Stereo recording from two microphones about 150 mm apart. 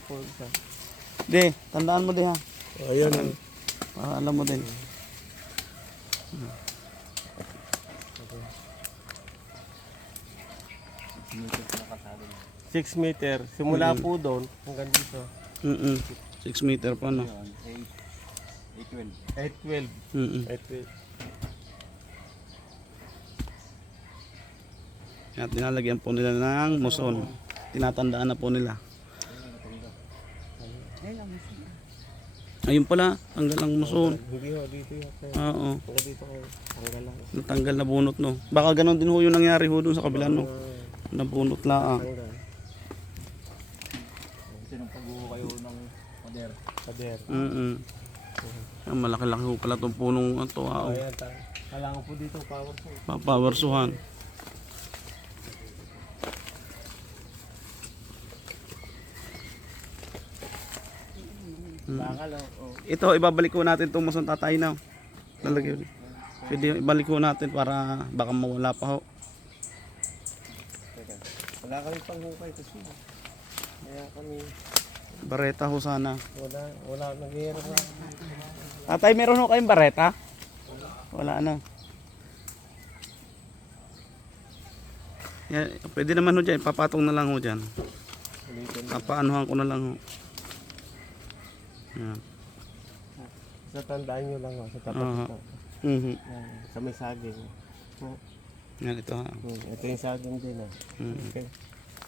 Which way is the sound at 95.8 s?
10° left (ahead or behind).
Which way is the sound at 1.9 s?
25° right (ahead or behind).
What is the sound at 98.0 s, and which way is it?
Speech, 10° left (ahead or behind).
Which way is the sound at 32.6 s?
5° left (ahead or behind).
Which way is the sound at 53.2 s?
50° right (ahead or behind).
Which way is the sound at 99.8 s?
45° right (ahead or behind).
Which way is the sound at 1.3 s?
10° right (ahead or behind).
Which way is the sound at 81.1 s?
15° left (ahead or behind).